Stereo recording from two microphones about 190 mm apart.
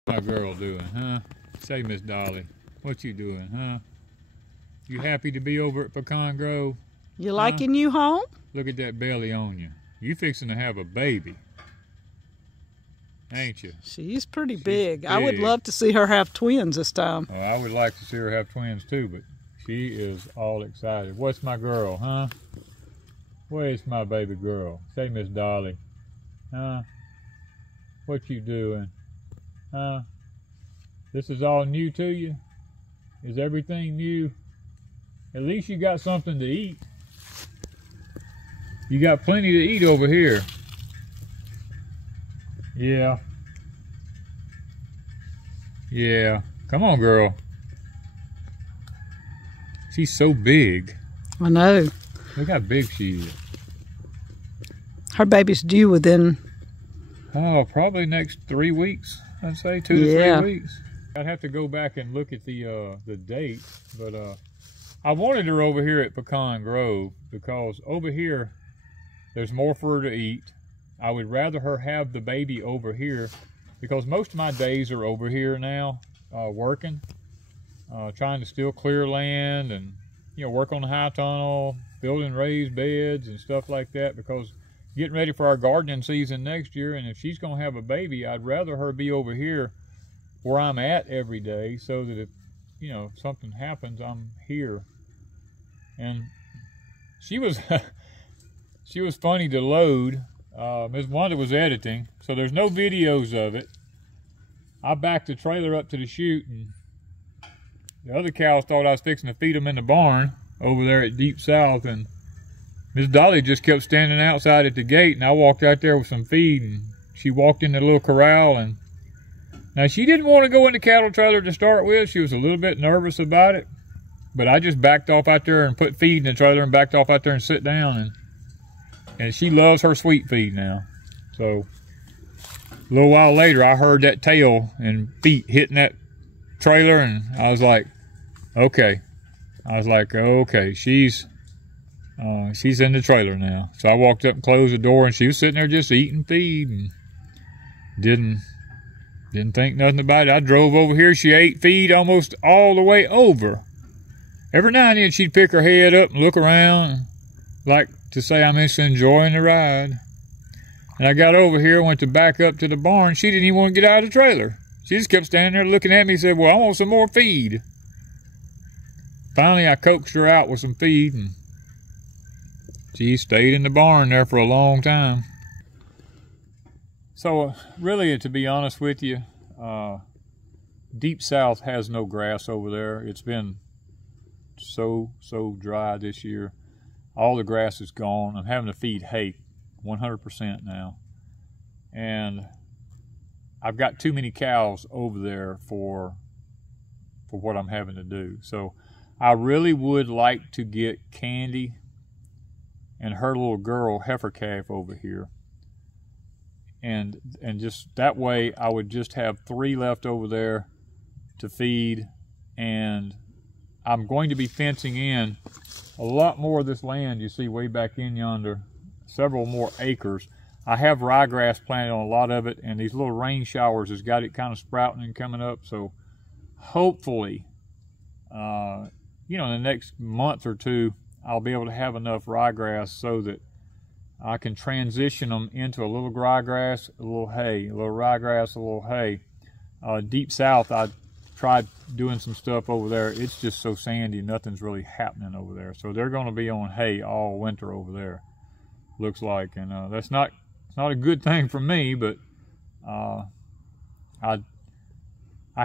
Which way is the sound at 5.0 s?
55° right (ahead or behind).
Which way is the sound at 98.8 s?
35° right (ahead or behind).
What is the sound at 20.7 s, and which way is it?
Speech, 25° right (ahead or behind).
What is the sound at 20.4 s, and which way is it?
Speech, 45° right (ahead or behind).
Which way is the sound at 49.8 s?
65° right (ahead or behind).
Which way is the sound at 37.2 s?
10° right (ahead or behind).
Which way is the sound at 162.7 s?
55° right (ahead or behind).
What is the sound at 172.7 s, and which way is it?
Speech, 60° right (ahead or behind).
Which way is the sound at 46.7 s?
60° right (ahead or behind).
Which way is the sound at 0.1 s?
55° right (ahead or behind).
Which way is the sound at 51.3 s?
Centre (ahead or behind).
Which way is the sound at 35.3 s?
30° right (ahead or behind).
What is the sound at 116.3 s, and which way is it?
Speech, 60° right (ahead or behind).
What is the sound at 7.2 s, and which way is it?
Speech, centre (ahead or behind).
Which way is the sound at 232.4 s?
10° left (ahead or behind).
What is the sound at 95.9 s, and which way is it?
Fowl, 35° right (ahead or behind).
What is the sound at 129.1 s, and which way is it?
Speech, 60° right (ahead or behind).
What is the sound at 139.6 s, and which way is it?
Speech, 60° right (ahead or behind).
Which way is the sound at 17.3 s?
60° right (ahead or behind).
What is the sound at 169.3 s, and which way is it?
Speech, 55° right (ahead or behind).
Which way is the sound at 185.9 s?
Centre (ahead or behind).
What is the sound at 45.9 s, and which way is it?
Speech, 60° right (ahead or behind).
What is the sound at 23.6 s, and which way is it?
Speech, 30° right (ahead or behind).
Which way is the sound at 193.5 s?
5° left (ahead or behind).